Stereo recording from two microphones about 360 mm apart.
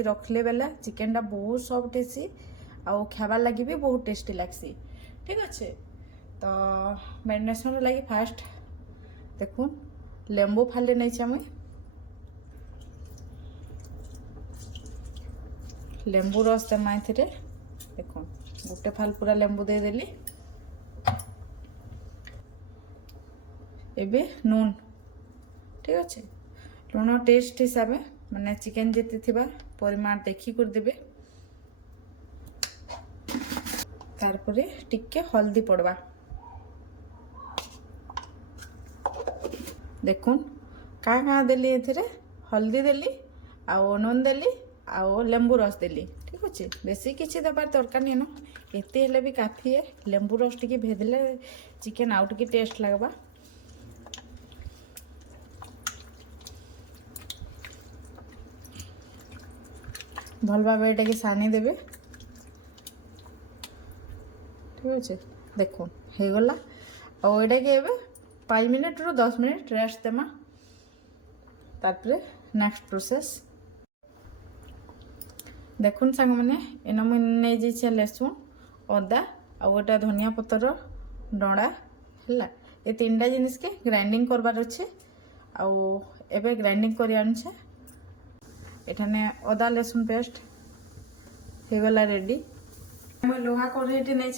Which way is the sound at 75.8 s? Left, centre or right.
Centre.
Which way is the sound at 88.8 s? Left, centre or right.
Centre.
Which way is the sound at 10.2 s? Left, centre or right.
Centre.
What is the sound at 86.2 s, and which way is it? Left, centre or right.
A woman's voice, centre.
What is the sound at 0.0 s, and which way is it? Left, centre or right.
A woman's voice, centre.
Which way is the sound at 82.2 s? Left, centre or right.
Centre.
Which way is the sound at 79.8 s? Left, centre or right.
Centre.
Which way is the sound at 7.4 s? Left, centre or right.
Centre.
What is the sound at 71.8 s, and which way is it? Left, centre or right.
A woman's voice, centre.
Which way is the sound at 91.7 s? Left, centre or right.
Centre.